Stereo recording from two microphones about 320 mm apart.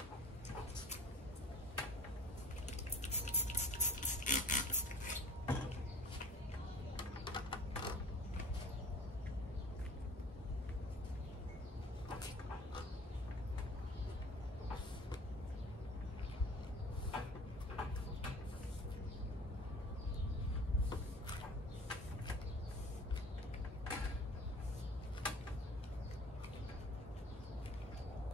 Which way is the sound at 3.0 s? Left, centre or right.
Left.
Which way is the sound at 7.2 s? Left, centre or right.
Centre.